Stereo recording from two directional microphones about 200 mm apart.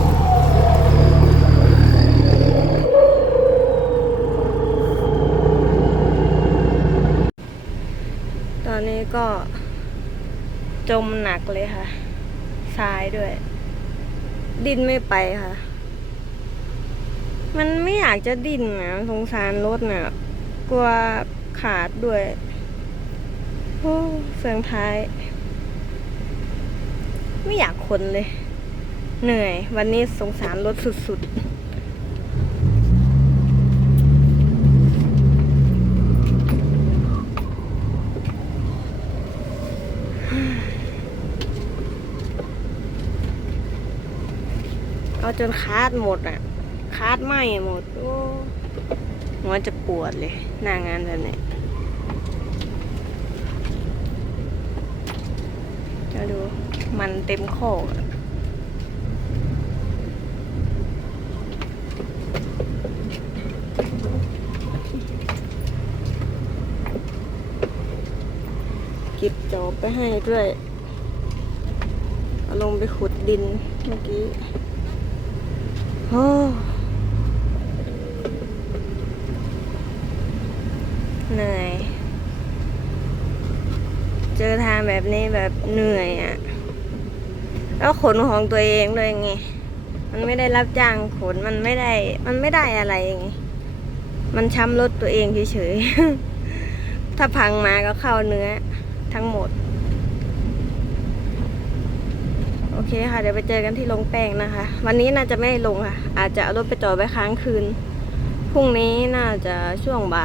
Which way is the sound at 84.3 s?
15° left (ahead or behind).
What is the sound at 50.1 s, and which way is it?
Speech, 10° left (ahead or behind).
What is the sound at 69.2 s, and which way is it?
Speech, 30° left (ahead or behind).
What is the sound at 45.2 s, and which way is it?
Speech, 20° left (ahead or behind).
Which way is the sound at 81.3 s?
10° left (ahead or behind).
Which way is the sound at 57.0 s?
5° left (ahead or behind).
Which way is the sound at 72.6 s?
25° left (ahead or behind).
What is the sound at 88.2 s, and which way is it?
Speech, 15° left (ahead or behind).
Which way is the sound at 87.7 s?
15° left (ahead or behind).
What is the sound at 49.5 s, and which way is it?
Speech, centre (ahead or behind).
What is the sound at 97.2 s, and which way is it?
Speech, 20° left (ahead or behind).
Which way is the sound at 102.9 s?
20° left (ahead or behind).